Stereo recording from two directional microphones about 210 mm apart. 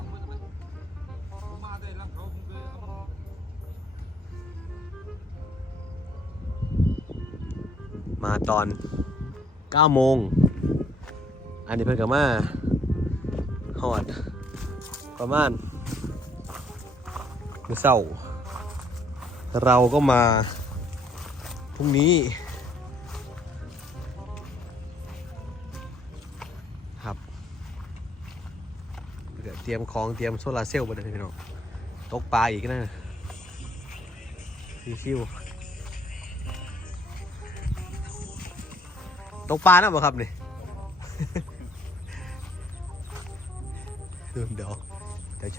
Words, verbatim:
มาตอนเก้าโมงอันนี้เพิ่นก็มาฮอดประมาณมื้อเช้าเราก็มาพรุ่งนี้ครับเตรียมของเตรียมโซลาร์เซลล์ไปเลยพี่น้องตกปลาอีกนะชิวๆตกปลานะบ่ครับนี่ เดี๋ยวเดี๋ยวใช้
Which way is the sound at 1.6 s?
15° right (ahead or behind).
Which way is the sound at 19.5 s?
10° right (ahead or behind).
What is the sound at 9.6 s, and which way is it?
Speech, 20° left (ahead or behind).